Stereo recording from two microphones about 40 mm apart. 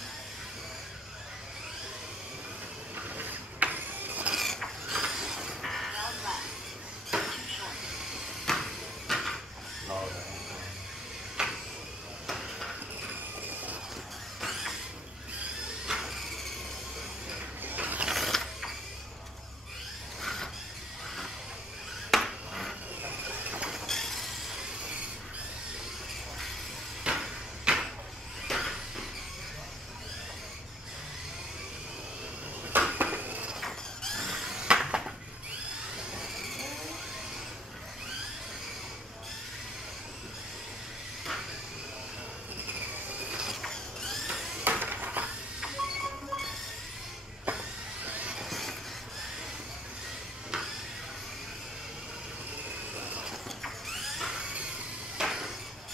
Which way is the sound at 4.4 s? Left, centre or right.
Centre.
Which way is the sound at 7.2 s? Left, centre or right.
Centre.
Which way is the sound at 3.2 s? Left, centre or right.
Right.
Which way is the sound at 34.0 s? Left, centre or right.
Centre.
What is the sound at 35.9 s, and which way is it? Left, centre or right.
Vehicle, centre.